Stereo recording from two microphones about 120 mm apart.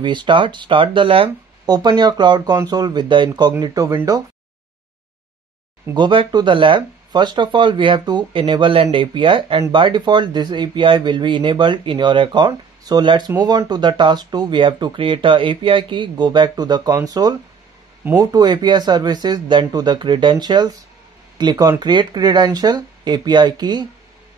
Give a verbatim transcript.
We start, start the lamp, open your Cloud Console with the incognito window. Go back to the lab. First of all, we have to enable an A P I, and by default this A P I will be enabled in your account. So let's move on to the task two. We have to create a A P I key. Go back to the console, move to A P I services, then to the credentials. Click on create credential, A P I key.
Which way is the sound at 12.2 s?
40° right (ahead or behind).